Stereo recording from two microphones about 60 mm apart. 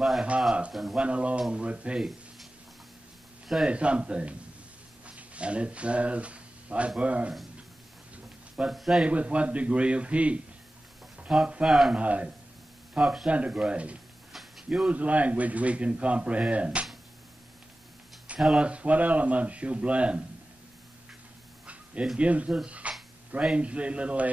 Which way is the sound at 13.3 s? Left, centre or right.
Right.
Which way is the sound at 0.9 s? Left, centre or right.
Centre.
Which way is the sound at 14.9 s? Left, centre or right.
Right.